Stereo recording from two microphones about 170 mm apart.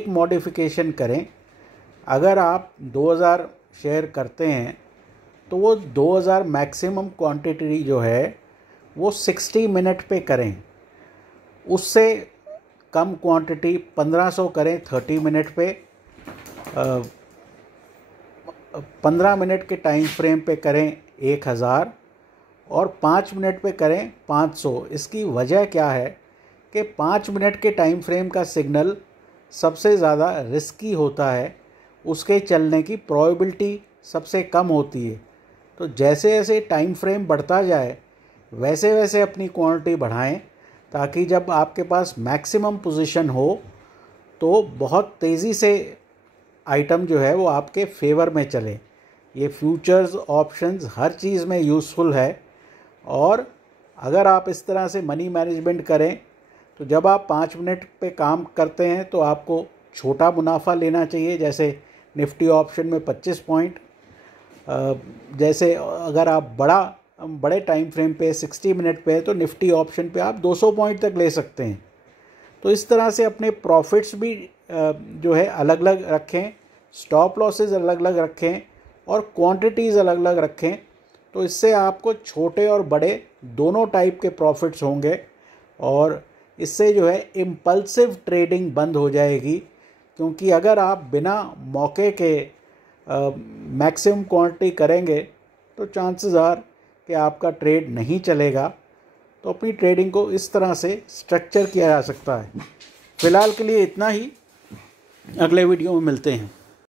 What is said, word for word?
एक मॉडिफिकेशन करें। अगर आप दो हज़ार शेयर करते हैं तो वो दो हज़ार मैक्सिमम क्वांटिटी जो है वो साठ मिनट पे करें, उससे कम क्वांटिटी पंद्रह सौ करें तीस मिनट पे, पंद्रह मिनट के टाइम फ्रेम पे करें एक हज़ार और पाँच मिनट पे करें पाँच सौ। इसकी वजह क्या है कि पाँच मिनट के टाइम फ्रेम का सिग्नल सबसे ज़्यादा रिस्की होता है, उसके चलने की प्रोबेबिलिटी सबसे कम होती है। तो जैसे जैसे टाइम फ्रेम बढ़ता जाए वैसे वैसे अपनी क्वांटिटी बढ़ाएं, ताकि जब आपके पास मैक्सिमम पोजीशन हो तो बहुत तेज़ी से आइटम जो है वो आपके फेवर में चले। ये फ्यूचर्स, ऑप्शंस हर चीज़ में यूज़फुल है। और अगर आप इस तरह से मनी मैनेजमेंट करें तो जब आप पाँच मिनट पे काम करते हैं तो आपको छोटा मुनाफा लेना चाहिए, जैसे निफ्टी ऑप्शन में पच्चीस पॉइंट। जैसे अगर आप बड़ा बड़े टाइम फ्रेम पे साठ मिनट पे है तो निफ्टी ऑप्शन पे आप दो सौ पॉइंट तक ले सकते हैं। तो इस तरह से अपने प्रॉफिट्स भी जो है अलग अलग रखें, स्टॉप लॉसेस अलग अलग रखें और क्वांटिटीज़ अलग अलग रखें। तो इससे आपको छोटे और बड़े दोनों टाइप के प्रॉफिट्स होंगे और इससे जो है इम्पल्सिव ट्रेडिंग बंद हो जाएगी। क्योंकि अगर आप बिना मौके के मैक्सिमम क्वांटिटी करेंगे तो चांसेस आर कि आपका ट्रेड नहीं चलेगा। तो अपनी ट्रेडिंग को इस तरह से स्ट्रक्चर किया जा सकता है। फ़िलहाल के लिए इतना ही, अगले वीडियो में मिलते हैं।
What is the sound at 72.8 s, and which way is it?
Speech, 20° left (ahead or behind).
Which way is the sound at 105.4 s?
10° left (ahead or behind).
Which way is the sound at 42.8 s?
25° left (ahead or behind).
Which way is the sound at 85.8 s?
25° left (ahead or behind).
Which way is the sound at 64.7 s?
20° left (ahead or behind).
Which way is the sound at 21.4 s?
20° left (ahead or behind).